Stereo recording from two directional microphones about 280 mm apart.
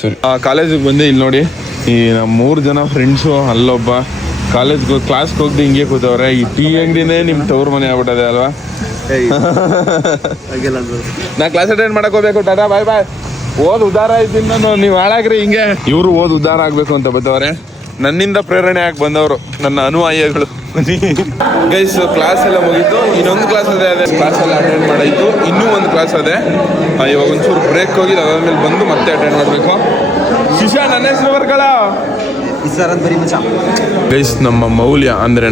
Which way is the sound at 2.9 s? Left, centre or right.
Centre.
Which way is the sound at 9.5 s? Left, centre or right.
Left.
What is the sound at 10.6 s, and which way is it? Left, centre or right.
Speech, centre.